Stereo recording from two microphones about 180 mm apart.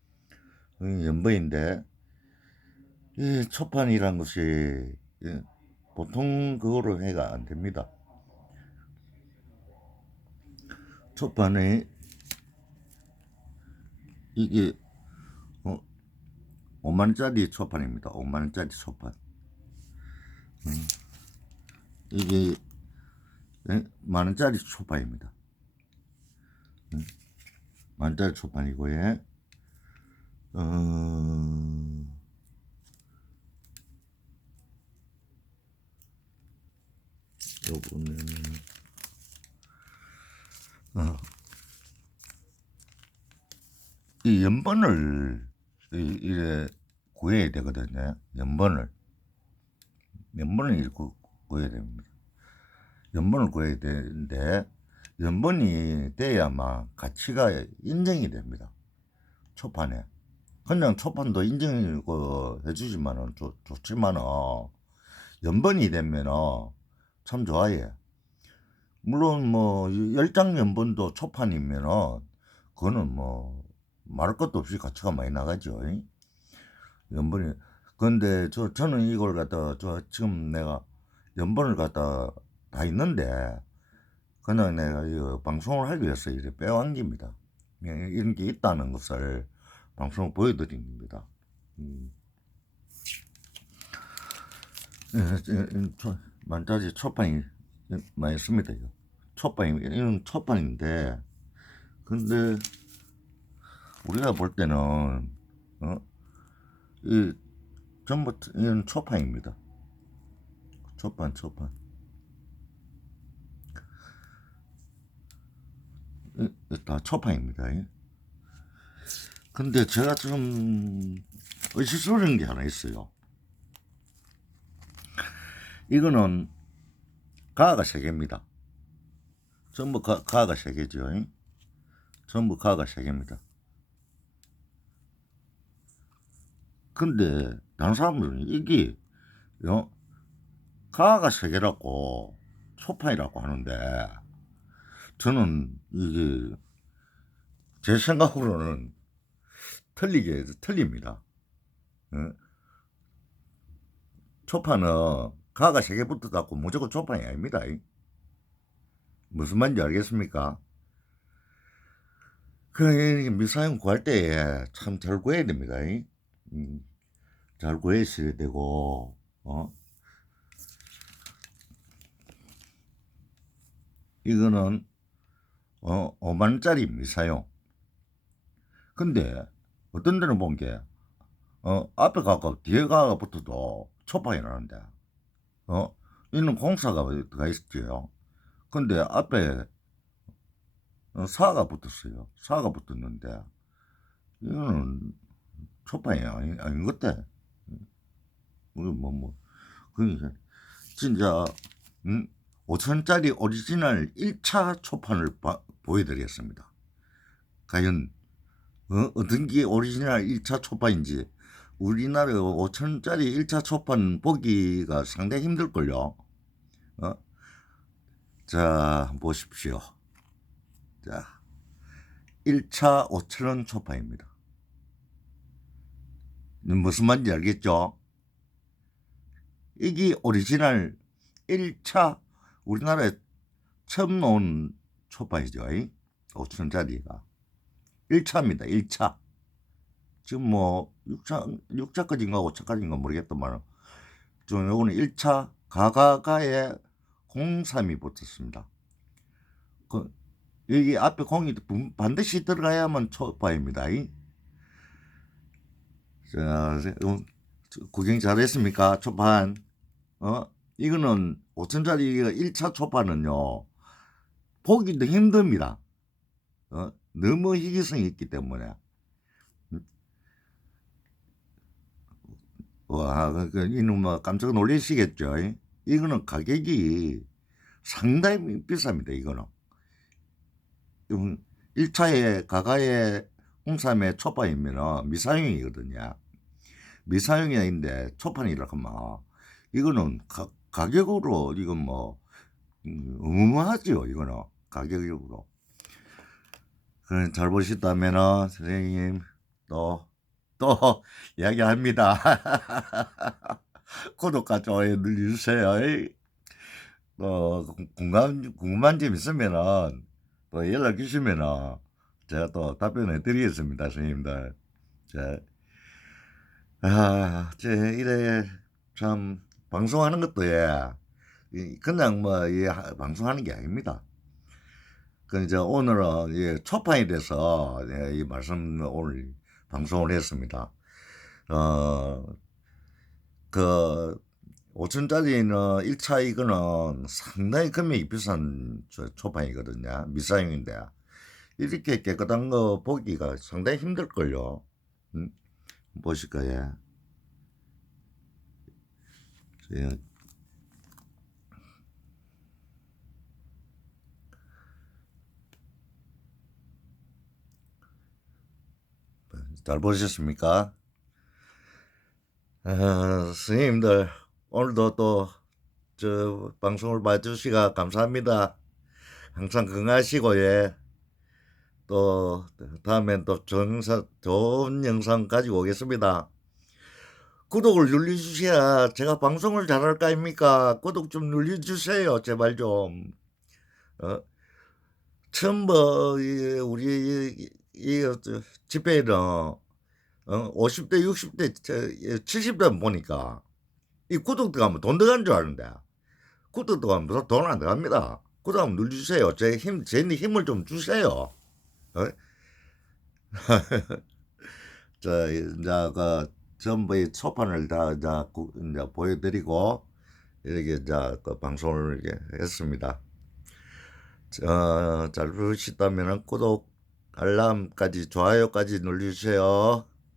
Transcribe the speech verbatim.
연보인데 이 초판이란 것이 보통 그거로 해가 안 됩니다. 초판에 이게 어, 오만 원짜리 초판입니다. 오만 원짜리 초판. 음, 이게 네? 만 원짜리 초판입니다. 음, 만 원짜리 초판이고, 예. 어, 요거는, 어, 이 연번을, 이, 이래, 구해야 되거든요. 연번을. 연번을 이렇게 구해야 됩니다. 연번을 구해야 되는데, 연번이 돼야만 가치가 인정이 됩니다. 초판에. 그냥 초판도 인정이고 해주지만은 좋, 좋지만은, 연번이 되면은 참 좋아해. 물론 뭐, 열 장 연번도 초판이면은, 그거는 뭐, 말할 것도 없이 가치가 많이 나가죠. 연번이. 근데 저, 저는 이걸 갖다, 저, 지금 내가 연번을 갖다 다 있는데, 그냥 내가 이 방송을 하기 위해서 이렇게 빼온 겁니다. 이런 게 있다는 것을 방송을 보여드린 겁니다. 음. 만짜리 초판이 많이 씁니다. 이거. 초판이, 이건 초판인데, 근데, 우리가 볼 때는, 어, 이, 전부, 이건 초판입니다. 초판, 초판. 이, 다 초판입니다. 근데 제가 좀, 의심스러운 게 하나 있어요. 이거는, 가가 세 개입니다. 전부 가, 가가 세 개죠. 전부 가가 세 개입니다. 근데 다른 사람들은 이게 어? 가가 세 개라고 초판이라고 하는데 저는 이게 제 생각으로는 틀리게 틀립니다. 어? 초판은 가가 세 개 붙어갖고 무조건 초판이 아닙니다. 무슨 말인지 알겠습니까? 그 미사용 구할 때 참 잘 구해야 됩니다. 음, 잘 구해야 되고, 어? 이거는, 어, 오만 원짜리 미사용. 근데, 어떤 데는 본 게, 어, 앞에 가고 뒤에 가가 붙어도 초판이 나는데, 어, 이는 공사가 들어가 있었죠. 근데 앞에, 어, 사가 붙었어요. 사가 붙었는데, 이거는, 초판이 아닌, 아닌 것 같아. 뭐, 뭐, 뭐. 그러니까, 진짜, 음, 오천 원짜리 오리지널 일 차 초판을 바, 보여드리겠습니다. 과연, 어, 어떤 게 오리지널 일 차 초판인지, 우리나라 오천 원짜리 일 차 초판 보기가 상당히 힘들걸요. 어? 자, 보십시오. 자, 일 차 오천 원 초판입니다. 무슨 말인지 알겠죠? 이게 오리지널 일 차 우리나라에 처음 나온 초파이죠. 오천 원짜리가. 일 차입니다. 일 차. 지금 뭐 육 차, 육 차까지인가 오 차까지인가 모르겠더만 좀 요거는 일 차 가가가에 공삼이 붙었습니다. 그 여기 앞에 공이 반드시 들어가야만 초파입니다. 자, 구경 잘했습니까? 초판. 어? 이거는 오천 원짜리 일 차 초파는요, 보기도 힘듭니다. 어? 너무 희귀성이 있기 때문에. 와, 이놈아 깜짝 놀라시겠죠? 이거는 가격이 상당히 비쌉니다. 이거는. 일 차에 가가에 홍삼에 초파이면 미사용이거든요. 미사용인데 초판이라고 하면 이거는 가, 가격으로 이건 뭐 어마어마하죠. 이거는 가격으로. 그럼 잘 보시다면은 선생님 또 또 이야기합니다. 구독과 좋아요 눌러주세요. 또 궁금한 궁금한 점 있으면은 또 연락 주시면은 제가 또 답변해 드리겠습니다, 선생님들. 자, 아, 제 이래 참 방송하는 것도 예, 그냥 뭐 예, 방송하는 게 아닙니다. 그 이제 오늘은 예, 초판에 대해서 예, 이 말씀 오늘 방송을 했습니다. 어, 그 오천 원짜리는 일 차 이거는 상당히 금액이 비싼 초판이거든요. 미사용인데 이렇게 깨끗한 거 보기가 상당히 힘들걸요. 음? 보실까요? 예. 잘 보셨습니까? 아, 선생님들 오늘도 또 저 방송을 봐주시가 감사합니다. 항상 건강하시고 예. 또 다음엔 또 좋은, 좋은 영상 가지고 오겠습니다. 구독을 눌러주셔야 제가 방송을 잘할 거 아닙니까? 구독 좀 눌러주세요. 제발 좀. 어? 처음 뭐 우리 이, 이 집회는 어? 오십 대, 육십 대, 칠십 대 보니까 이 구독 들어가면 돈 들어가는 줄 아는데 구독 들어가면 돈 안 들어갑니다. 구독 한번 눌러주세요. 제 힘, 제 힘을 좀 주세요. 어? 자, 이제 그 전부 초판을 다 이제, 이제 보여드리고 이렇게 이제 그 방송을 이렇게 했습니다. 어, 잘 보시다면 구독, 알람까지, 좋아요까지 눌러주세요.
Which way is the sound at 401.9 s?
Centre (ahead or behind).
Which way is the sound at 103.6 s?
Centre (ahead or behind).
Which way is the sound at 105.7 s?
10° left (ahead or behind).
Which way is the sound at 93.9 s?
5° right (ahead or behind).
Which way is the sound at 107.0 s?
10° left (ahead or behind).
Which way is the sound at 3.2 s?
10° right (ahead or behind).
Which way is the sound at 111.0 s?
15° left (ahead or behind).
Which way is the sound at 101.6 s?
10° right (ahead or behind).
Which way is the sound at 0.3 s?
5° right (ahead or behind).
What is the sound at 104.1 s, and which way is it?
Speech, centre (ahead or behind).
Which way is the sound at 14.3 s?
Centre (ahead or behind).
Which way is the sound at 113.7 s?
20° left (ahead or behind).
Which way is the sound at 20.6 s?
70° right (ahead or behind).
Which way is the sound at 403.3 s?
Centre (ahead or behind).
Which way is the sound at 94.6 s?
55° right (ahead or behind).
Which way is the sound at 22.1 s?
30° right (ahead or behind).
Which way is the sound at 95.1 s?
Centre (ahead or behind).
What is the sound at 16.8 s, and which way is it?
Speech, 10° left (ahead or behind).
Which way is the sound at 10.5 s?
10° right (ahead or behind).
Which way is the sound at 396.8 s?
Centre (ahead or behind).